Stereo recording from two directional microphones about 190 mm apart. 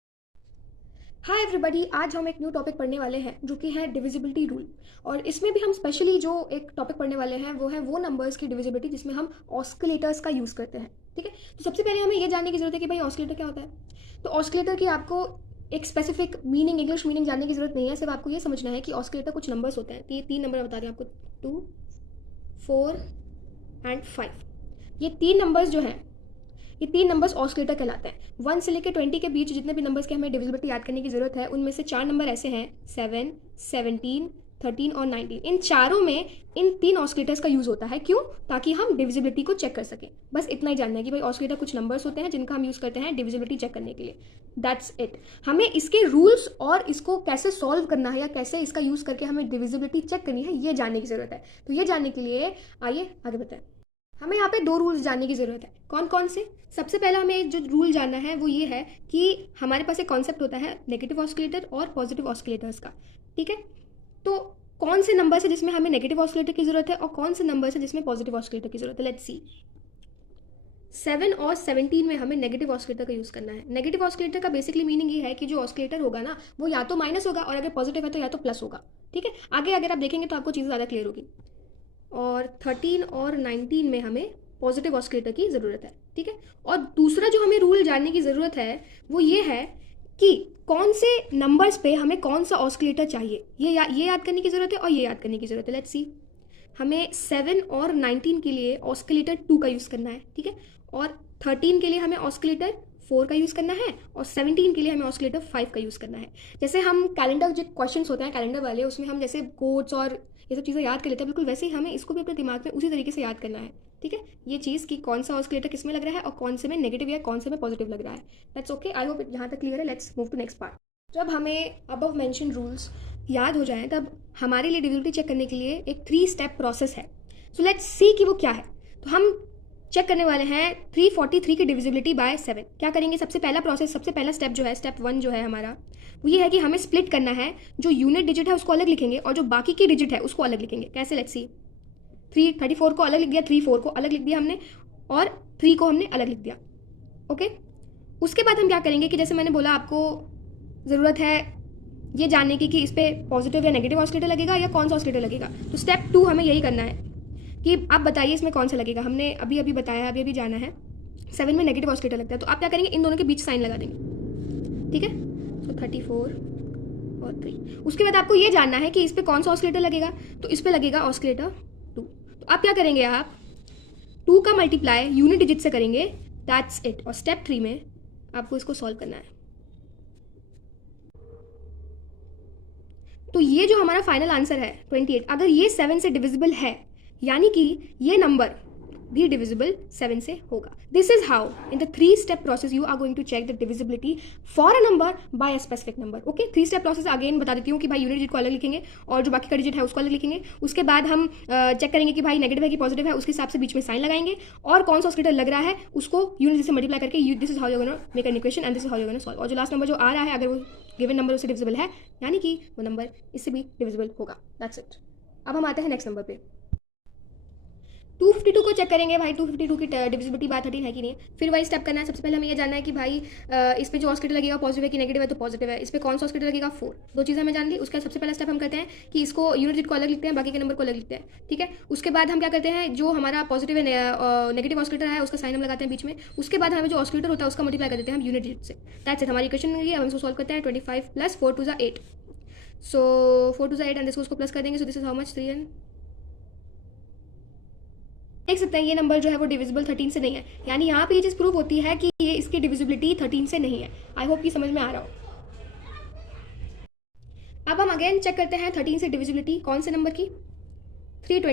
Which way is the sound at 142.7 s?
40° left (ahead or behind).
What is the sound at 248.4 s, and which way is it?
A woman's voice, 40° left (ahead or behind).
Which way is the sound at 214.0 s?
25° left (ahead or behind).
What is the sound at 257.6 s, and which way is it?
A woman's voice, 45° left (ahead or behind).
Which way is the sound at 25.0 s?
30° left (ahead or behind).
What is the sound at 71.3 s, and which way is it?
A woman's voice, 55° left (ahead or behind).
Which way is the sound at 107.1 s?
30° left (ahead or behind).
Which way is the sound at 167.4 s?
50° left (ahead or behind).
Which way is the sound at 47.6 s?
15° left (ahead or behind).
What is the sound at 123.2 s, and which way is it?
A woman's voice, 40° left (ahead or behind).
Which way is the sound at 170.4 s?
50° left (ahead or behind).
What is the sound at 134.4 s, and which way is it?
A woman's voice, 50° left (ahead or behind).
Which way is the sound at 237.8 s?
55° left (ahead or behind).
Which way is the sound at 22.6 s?
45° left (ahead or behind).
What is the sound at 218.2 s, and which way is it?
A woman's voice, 45° left (ahead or behind).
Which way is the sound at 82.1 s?
55° left (ahead or behind).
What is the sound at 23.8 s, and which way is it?
A woman's voice, 45° left (ahead or behind).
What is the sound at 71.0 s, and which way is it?
A woman's voice, 55° left (ahead or behind).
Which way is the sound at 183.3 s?
45° left (ahead or behind).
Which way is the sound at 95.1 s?
45° left (ahead or behind).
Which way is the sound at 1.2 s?
25° left (ahead or behind).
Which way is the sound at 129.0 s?
45° left (ahead or behind).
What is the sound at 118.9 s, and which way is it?
A woman's voice, 25° left (ahead or behind).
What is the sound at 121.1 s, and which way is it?
A woman's voice, 30° left (ahead or behind).